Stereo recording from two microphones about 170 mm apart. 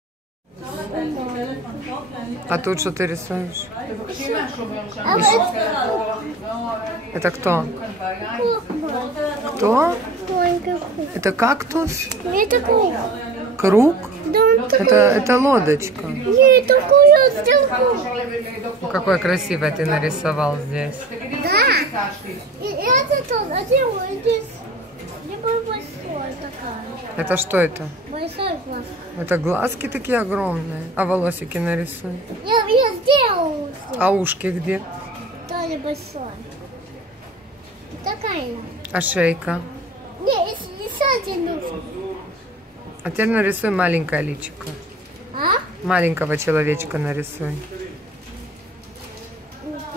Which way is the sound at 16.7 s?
60° right (ahead or behind).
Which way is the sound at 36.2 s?
40° right (ahead or behind).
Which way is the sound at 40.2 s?
30° right (ahead or behind).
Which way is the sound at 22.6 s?
60° right (ahead or behind).